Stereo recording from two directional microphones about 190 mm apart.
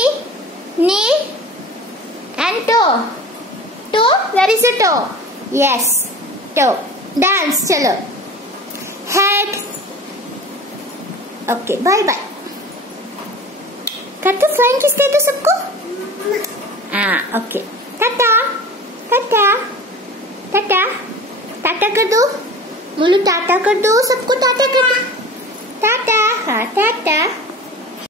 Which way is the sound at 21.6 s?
10° right (ahead or behind).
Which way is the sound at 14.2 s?
10° right (ahead or behind).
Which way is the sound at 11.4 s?
15° right (ahead or behind).